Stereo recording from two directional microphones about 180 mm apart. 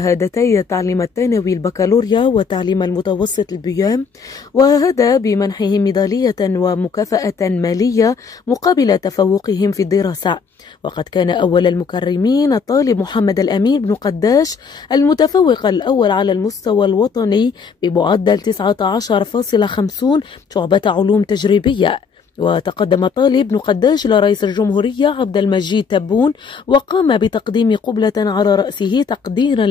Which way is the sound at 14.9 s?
20° left (ahead or behind).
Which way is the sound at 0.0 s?
15° left (ahead or behind).